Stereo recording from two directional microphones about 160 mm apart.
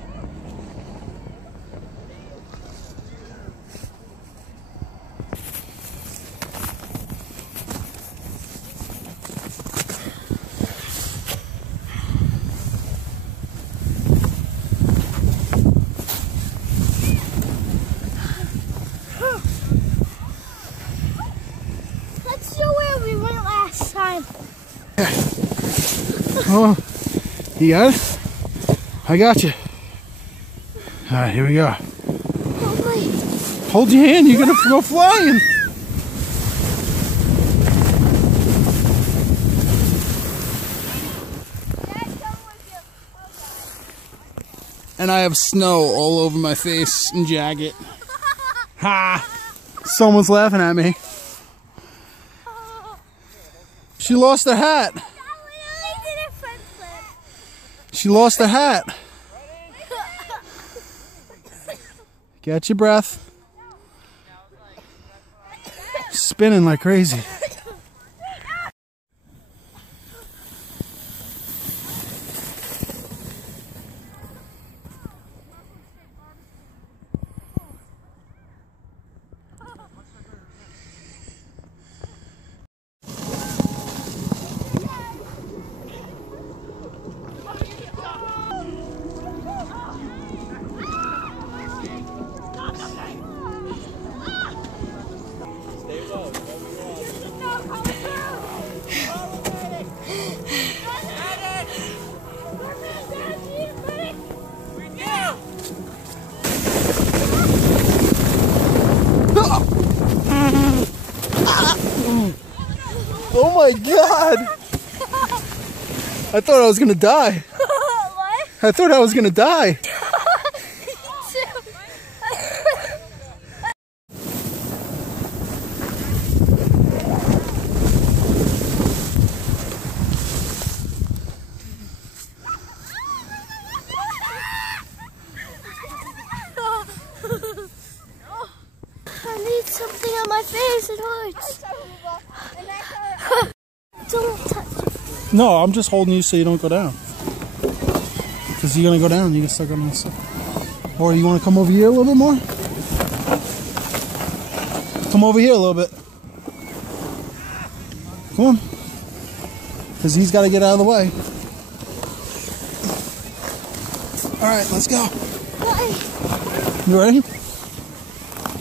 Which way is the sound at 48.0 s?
90° right.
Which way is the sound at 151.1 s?
40° right (ahead or behind).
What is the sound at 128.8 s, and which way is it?
Wind noise, 15° right (ahead or behind).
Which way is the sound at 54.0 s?
Centre (ahead or behind).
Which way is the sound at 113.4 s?
30° left (ahead or behind).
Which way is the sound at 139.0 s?
5° right (ahead or behind).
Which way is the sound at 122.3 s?
15° right (ahead or behind).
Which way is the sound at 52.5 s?
5° right (ahead or behind).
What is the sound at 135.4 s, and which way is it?
Honk, 5° left (ahead or behind).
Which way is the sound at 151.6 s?
25° right (ahead or behind).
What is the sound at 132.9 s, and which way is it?
Music, 70° left (ahead or behind).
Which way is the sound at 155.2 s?
45° right (ahead or behind).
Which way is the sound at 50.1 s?
15° left (ahead or behind).